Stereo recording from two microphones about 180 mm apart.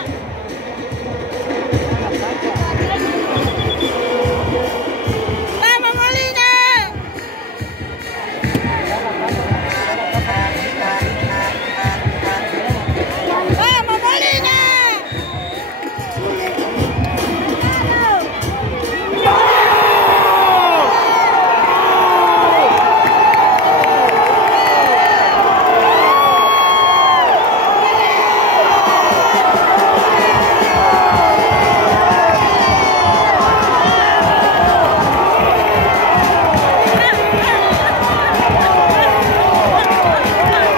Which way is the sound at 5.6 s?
65° right (ahead or behind).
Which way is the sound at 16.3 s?
40° right (ahead or behind).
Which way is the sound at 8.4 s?
65° right (ahead or behind).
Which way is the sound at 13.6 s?
45° right (ahead or behind).